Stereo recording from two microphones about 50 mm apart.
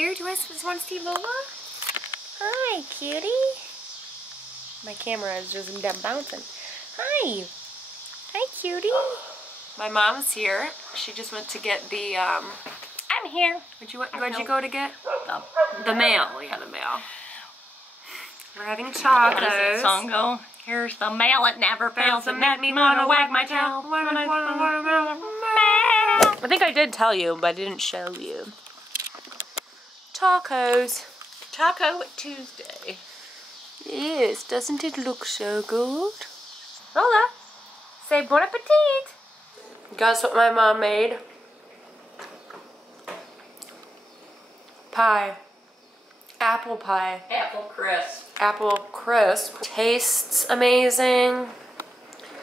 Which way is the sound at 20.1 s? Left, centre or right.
Left.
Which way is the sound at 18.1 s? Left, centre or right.
Centre.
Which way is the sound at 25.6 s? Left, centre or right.
Centre.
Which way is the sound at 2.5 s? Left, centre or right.
Right.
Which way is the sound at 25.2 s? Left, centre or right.
Centre.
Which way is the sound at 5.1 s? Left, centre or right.
Right.